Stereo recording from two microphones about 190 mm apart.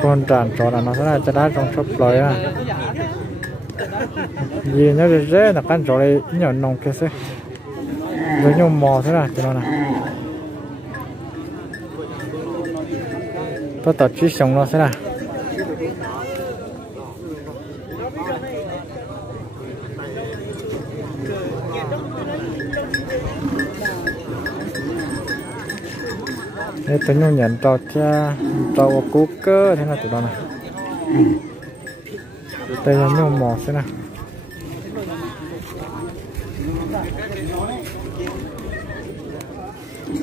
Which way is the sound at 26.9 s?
15° left (ahead or behind).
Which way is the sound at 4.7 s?
10° left (ahead or behind).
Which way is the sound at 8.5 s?
10° left (ahead or behind).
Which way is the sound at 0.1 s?
5° left (ahead or behind).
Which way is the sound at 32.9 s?
10° left (ahead or behind).